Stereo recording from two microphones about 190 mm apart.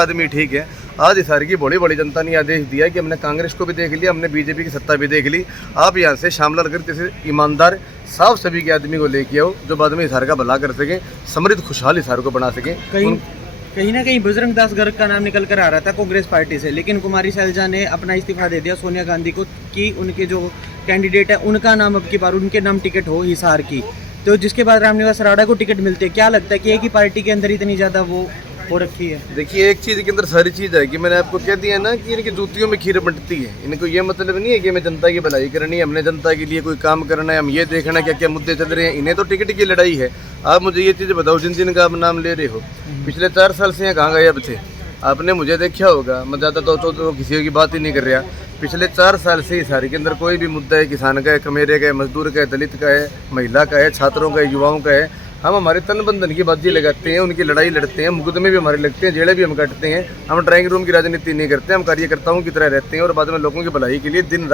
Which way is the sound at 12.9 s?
55° left (ahead or behind).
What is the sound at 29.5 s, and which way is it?
Speech, 5° right (ahead or behind).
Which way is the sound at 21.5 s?
60° left (ahead or behind).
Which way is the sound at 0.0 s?
5° left (ahead or behind).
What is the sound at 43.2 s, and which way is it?
Speech, centre (ahead or behind).